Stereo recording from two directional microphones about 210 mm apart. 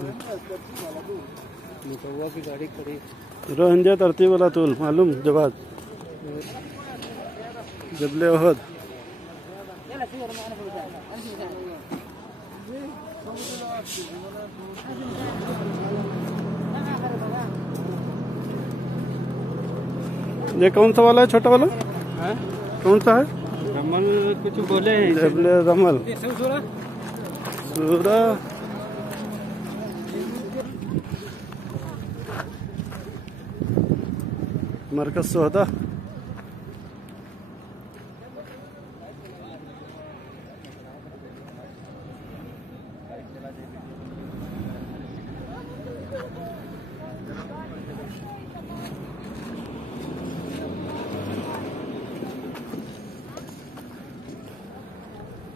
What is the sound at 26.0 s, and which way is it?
Speech, 55° left (ahead or behind).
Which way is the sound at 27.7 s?
5° left (ahead or behind).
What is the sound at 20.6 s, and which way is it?
Speech, 5° left (ahead or behind).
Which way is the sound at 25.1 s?
10° left (ahead or behind).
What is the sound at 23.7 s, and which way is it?
Speech, 45° right (ahead or behind).